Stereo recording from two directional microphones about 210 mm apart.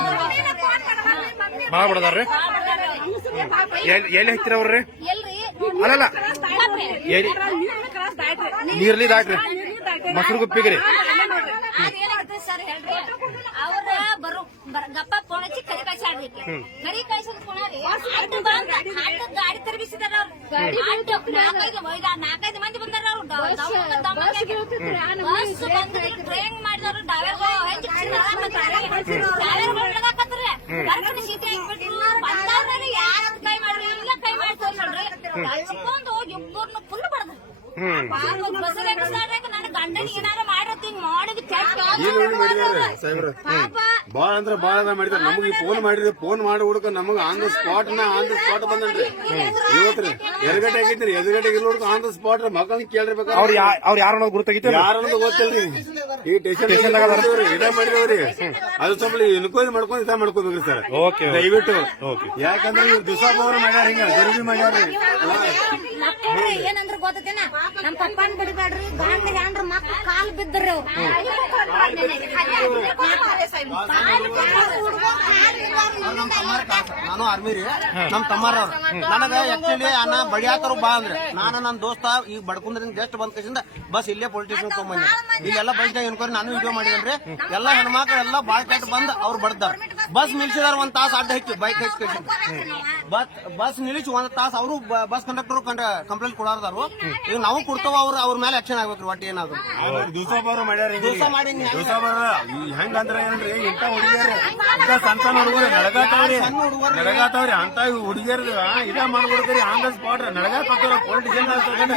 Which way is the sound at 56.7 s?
15° right (ahead or behind).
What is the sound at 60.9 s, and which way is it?
A man's voice, 10° right (ahead or behind).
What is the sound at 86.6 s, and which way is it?
Speech, 20° right (ahead or behind).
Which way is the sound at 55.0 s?
20° right (ahead or behind).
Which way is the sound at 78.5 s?
10° right (ahead or behind).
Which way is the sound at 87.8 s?
5° right (ahead or behind).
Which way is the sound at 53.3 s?
10° right (ahead or behind).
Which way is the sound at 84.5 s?
20° right (ahead or behind).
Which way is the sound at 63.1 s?
15° right (ahead or behind).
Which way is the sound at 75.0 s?
35° right (ahead or behind).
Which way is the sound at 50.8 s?
35° right (ahead or behind).